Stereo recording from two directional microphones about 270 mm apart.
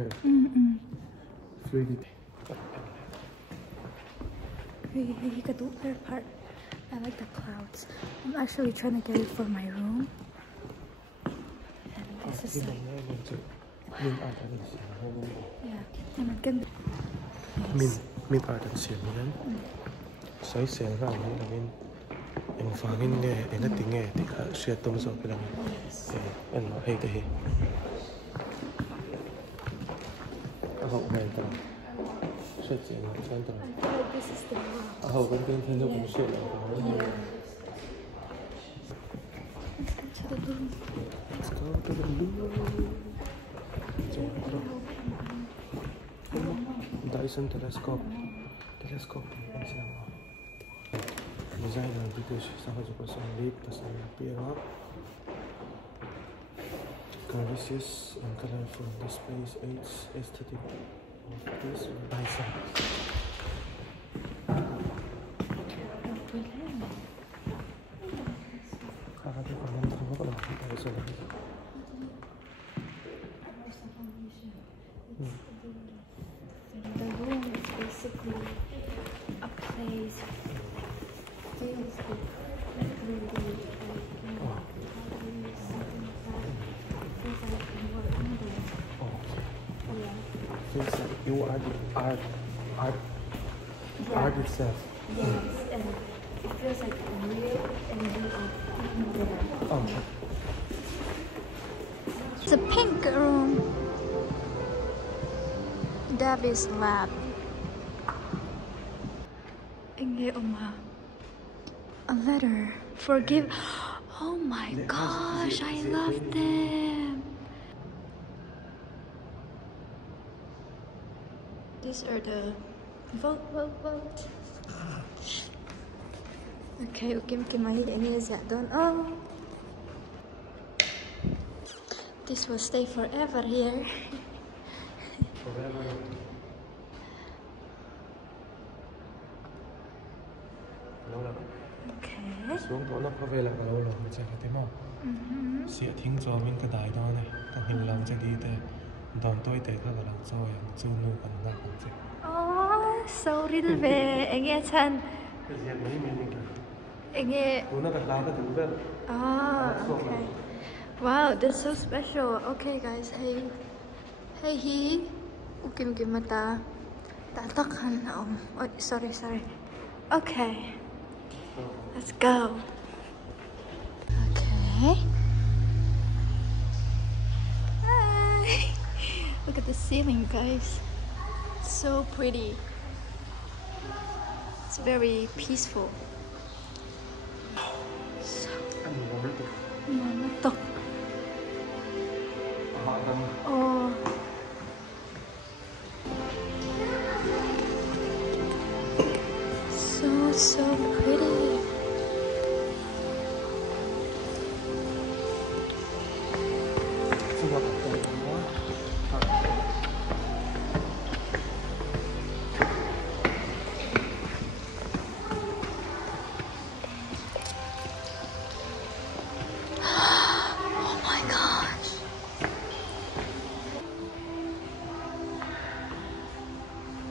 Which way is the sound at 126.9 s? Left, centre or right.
Centre.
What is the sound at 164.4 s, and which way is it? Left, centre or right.
A woman's voice, centre.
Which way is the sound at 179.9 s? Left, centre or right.
Left.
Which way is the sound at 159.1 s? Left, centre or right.
Centre.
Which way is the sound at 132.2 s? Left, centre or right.
Centre.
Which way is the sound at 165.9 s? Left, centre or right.
Centre.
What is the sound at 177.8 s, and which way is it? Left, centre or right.
Cat, left.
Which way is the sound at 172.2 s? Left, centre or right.
Centre.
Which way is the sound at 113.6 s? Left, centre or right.
Centre.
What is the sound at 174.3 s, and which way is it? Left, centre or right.
Music, centre.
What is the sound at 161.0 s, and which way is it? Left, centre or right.
A woman's voice, centre.